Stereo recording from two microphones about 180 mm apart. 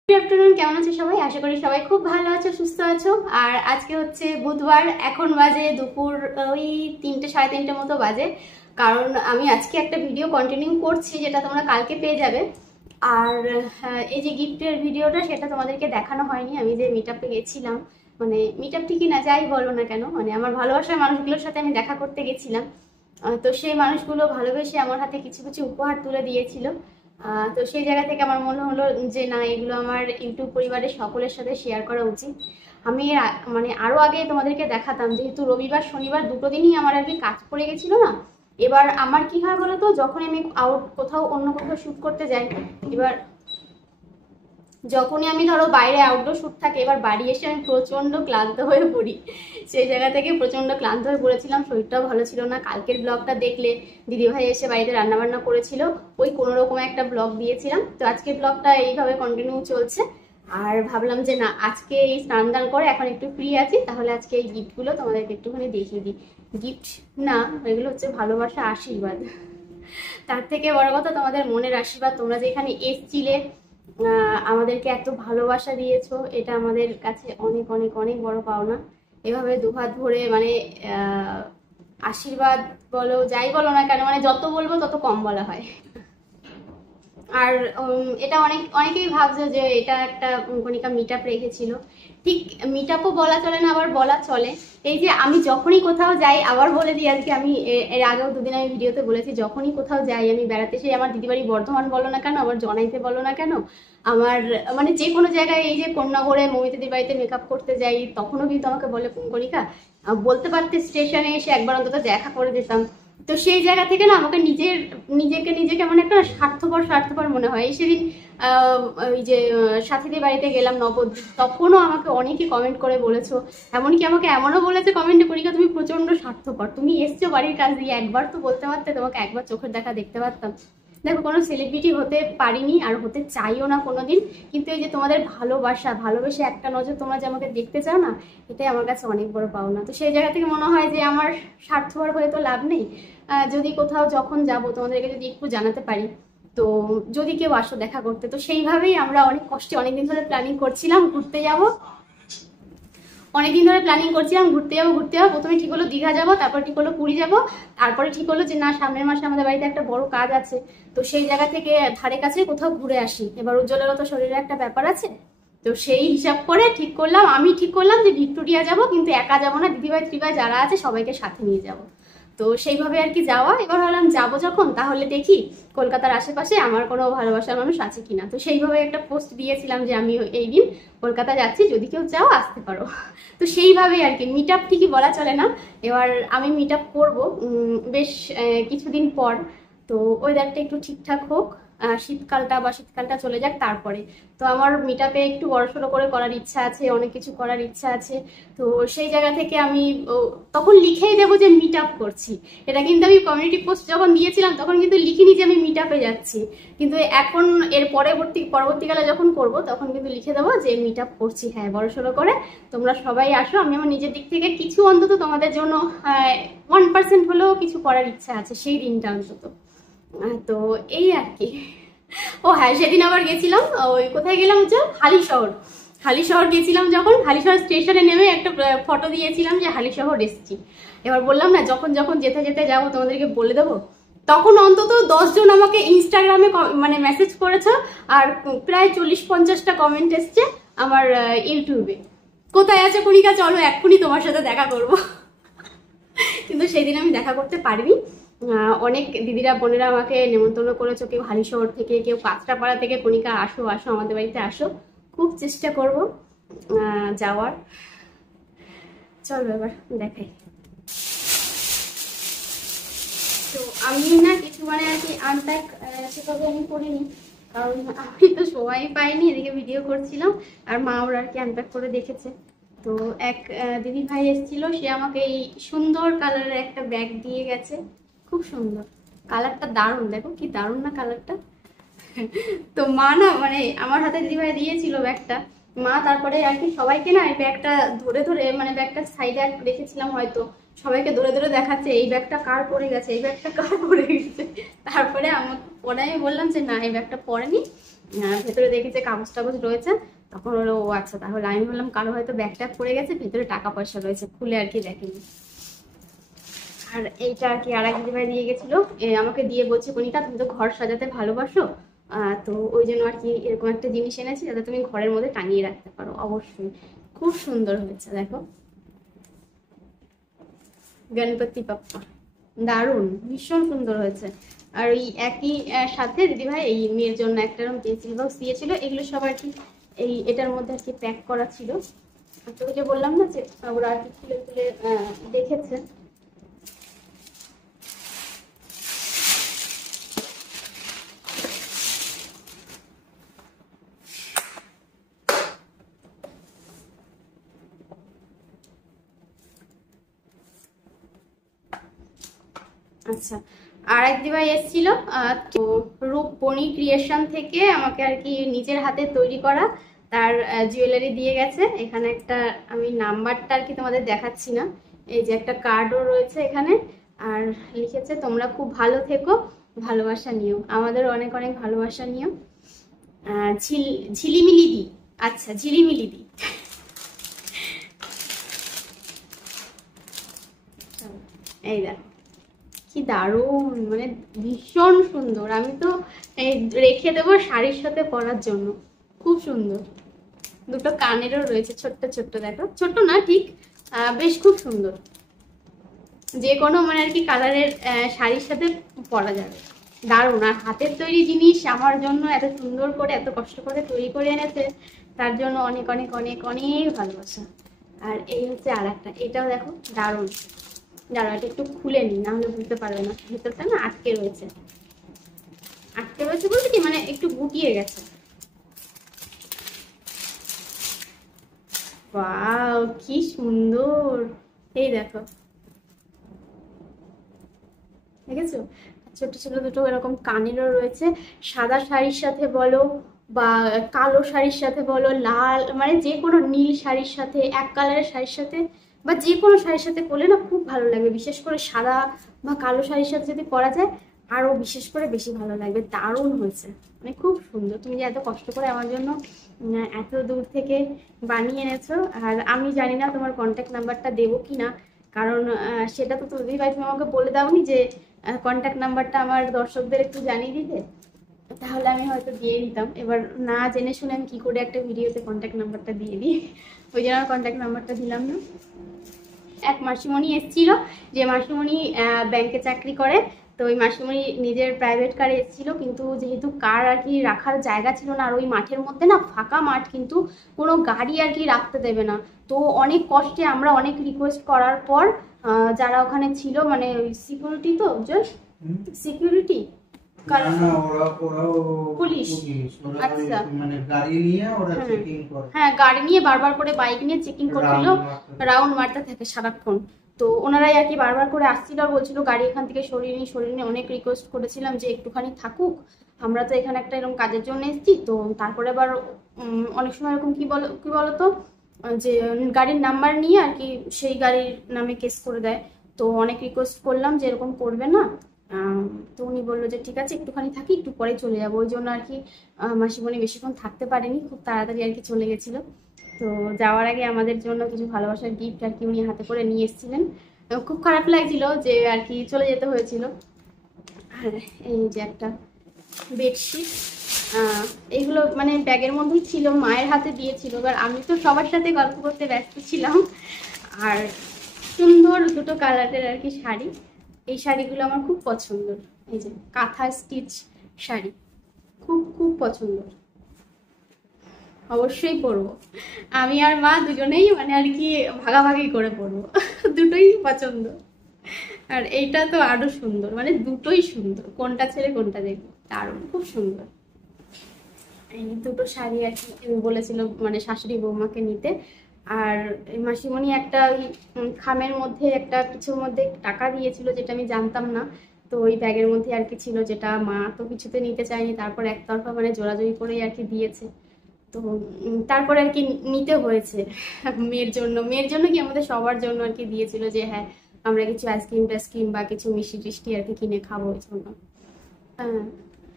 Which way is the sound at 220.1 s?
10° right (ahead or behind).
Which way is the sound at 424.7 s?
Centre (ahead or behind).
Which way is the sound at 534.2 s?
5° right (ahead or behind).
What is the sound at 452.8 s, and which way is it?
A woman's voice, centre (ahead or behind).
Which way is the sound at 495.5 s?
5° right (ahead or behind).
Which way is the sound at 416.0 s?
5° right (ahead or behind).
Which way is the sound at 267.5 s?
10° right (ahead or behind).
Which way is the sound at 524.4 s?
5° right (ahead or behind).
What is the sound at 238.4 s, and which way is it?
A woman's voice, 10° right (ahead or behind).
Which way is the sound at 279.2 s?
10° right (ahead or behind).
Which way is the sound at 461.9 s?
20° right (ahead or behind).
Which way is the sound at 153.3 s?
10° right (ahead or behind).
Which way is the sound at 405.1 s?
Centre (ahead or behind).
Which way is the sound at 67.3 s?
10° right (ahead or behind).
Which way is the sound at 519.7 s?
5° right (ahead or behind).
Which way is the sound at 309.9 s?
10° right (ahead or behind).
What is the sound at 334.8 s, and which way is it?
A woman's voice, 20° right (ahead or behind).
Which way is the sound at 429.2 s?
5° right (ahead or behind).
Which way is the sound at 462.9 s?
Centre (ahead or behind).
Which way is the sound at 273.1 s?
5° right (ahead or behind).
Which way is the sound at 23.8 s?
10° right (ahead or behind).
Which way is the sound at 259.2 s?
10° right (ahead or behind).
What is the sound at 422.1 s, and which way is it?
A woman's voice, 5° right (ahead or behind).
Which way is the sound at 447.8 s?
Centre (ahead or behind).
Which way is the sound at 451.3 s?
Centre (ahead or behind).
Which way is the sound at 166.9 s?
10° right (ahead or behind).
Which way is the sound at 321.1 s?
10° right (ahead or behind).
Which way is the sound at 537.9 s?
5° left (ahead or behind).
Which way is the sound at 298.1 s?
10° right (ahead or behind).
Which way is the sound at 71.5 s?
10° right (ahead or behind).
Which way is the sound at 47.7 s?
10° right (ahead or behind).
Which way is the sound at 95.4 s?
10° right (ahead or behind).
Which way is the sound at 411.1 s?
5° right (ahead or behind).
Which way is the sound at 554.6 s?
Centre (ahead or behind).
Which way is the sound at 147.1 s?
10° right (ahead or behind).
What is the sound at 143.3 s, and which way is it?
A woman's voice, 10° right (ahead or behind).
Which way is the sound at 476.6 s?
5° right (ahead or behind).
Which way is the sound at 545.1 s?
Centre (ahead or behind).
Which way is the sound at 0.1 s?
10° right (ahead or behind).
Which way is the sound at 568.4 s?
10° right (ahead or behind).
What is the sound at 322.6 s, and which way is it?
A woman's voice, centre (ahead or behind).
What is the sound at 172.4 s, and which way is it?
A woman's voice, 10° right (ahead or behind).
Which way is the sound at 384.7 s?
Centre (ahead or behind).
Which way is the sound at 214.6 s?
10° right (ahead or behind).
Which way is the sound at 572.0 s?
5° right (ahead or behind).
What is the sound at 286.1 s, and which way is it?
A woman's voice, 10° right (ahead or behind).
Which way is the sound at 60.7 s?
10° right (ahead or behind).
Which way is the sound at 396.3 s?
Centre (ahead or behind).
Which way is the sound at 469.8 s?
5° right (ahead or behind).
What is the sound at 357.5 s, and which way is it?
A woman's voice, 5° right (ahead or behind).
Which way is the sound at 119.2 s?
5° right (ahead or behind).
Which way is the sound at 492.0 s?
10° right (ahead or behind).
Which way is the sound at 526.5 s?
5° right (ahead or behind).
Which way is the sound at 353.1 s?
Centre (ahead or behind).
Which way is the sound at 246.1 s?
5° right (ahead or behind).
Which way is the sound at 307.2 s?
5° right (ahead or behind).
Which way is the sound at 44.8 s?
10° right (ahead or behind).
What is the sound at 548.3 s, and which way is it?
A woman's voice, 5° right (ahead or behind).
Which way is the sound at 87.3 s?
10° right (ahead or behind).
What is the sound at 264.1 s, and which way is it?
A woman's voice, 10° right (ahead or behind).